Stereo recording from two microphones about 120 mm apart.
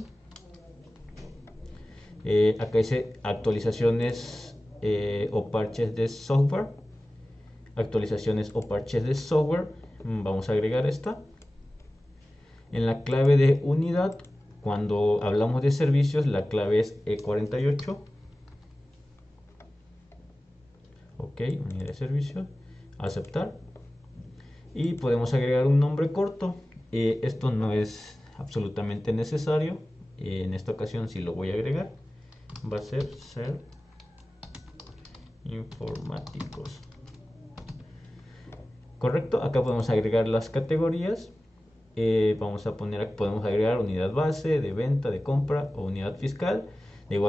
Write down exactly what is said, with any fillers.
Eh, acá dice actualizaciones eh, o parches de software. Actualizaciones o parches de software. Vamos a agregar esta. En la clave de unidad, cuando hablamos de servicios, la clave es E cuarenta y ocho. Ok, unidad de servicio. Aceptar. Y podemos agregar un nombre corto. Eh, esto no es absolutamente necesario. Eh, en esta ocasión sí lo voy a agregar. Va a ser ser informáticos. Correcto. Acá podemos agregar las categorías. Eh, vamos a poner, podemos agregar unidad base, de venta, de compra o unidad fiscal. De igual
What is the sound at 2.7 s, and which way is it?
Speech, centre (ahead or behind).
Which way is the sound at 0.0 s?
5° left (ahead or behind).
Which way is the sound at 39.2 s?
5° left (ahead or behind).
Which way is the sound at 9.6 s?
10° left (ahead or behind).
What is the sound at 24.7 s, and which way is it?
Speech, centre (ahead or behind).